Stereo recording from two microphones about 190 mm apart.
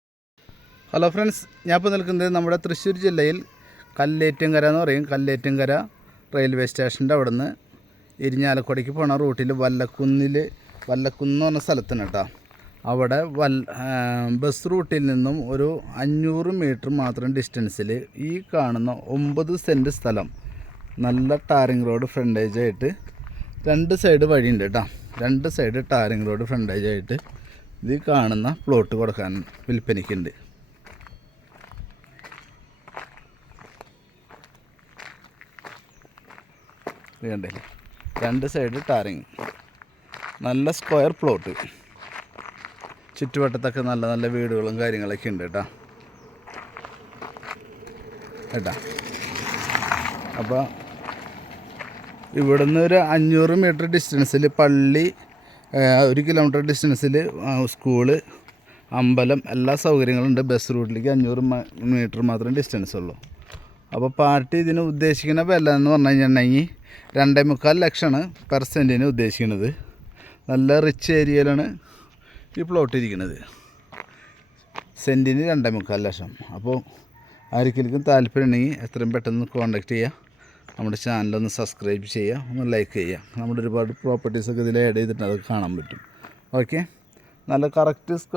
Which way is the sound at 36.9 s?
5° left (ahead or behind).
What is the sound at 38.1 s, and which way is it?
Speech, 5° left (ahead or behind).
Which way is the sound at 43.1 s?
Centre (ahead or behind).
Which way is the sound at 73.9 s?
15° left (ahead or behind).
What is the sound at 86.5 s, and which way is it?
Speech, 15° right (ahead or behind).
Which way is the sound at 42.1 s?
10° left (ahead or behind).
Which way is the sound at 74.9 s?
10° left (ahead or behind).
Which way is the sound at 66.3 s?
5° right (ahead or behind).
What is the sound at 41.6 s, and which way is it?
Walk, centre (ahead or behind).